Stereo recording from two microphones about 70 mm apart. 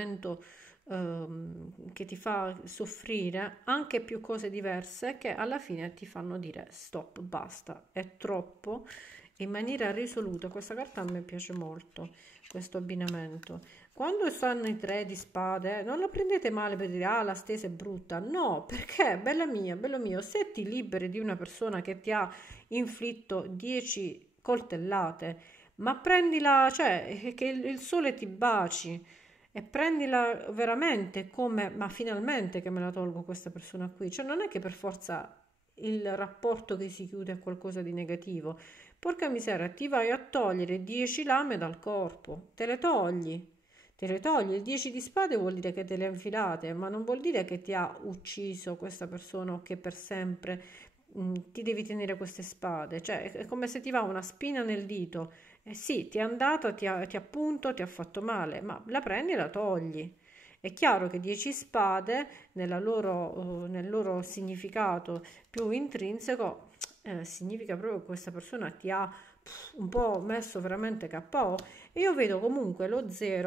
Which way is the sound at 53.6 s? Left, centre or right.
Centre.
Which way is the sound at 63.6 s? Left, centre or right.
Left.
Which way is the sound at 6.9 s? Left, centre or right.
Centre.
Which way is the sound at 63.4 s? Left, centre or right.
Left.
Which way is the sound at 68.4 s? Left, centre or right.
Centre.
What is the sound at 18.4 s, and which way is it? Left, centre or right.
A woman's voice, left.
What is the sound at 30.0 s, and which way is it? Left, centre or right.
A woman's voice, left.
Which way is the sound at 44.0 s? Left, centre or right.
Left.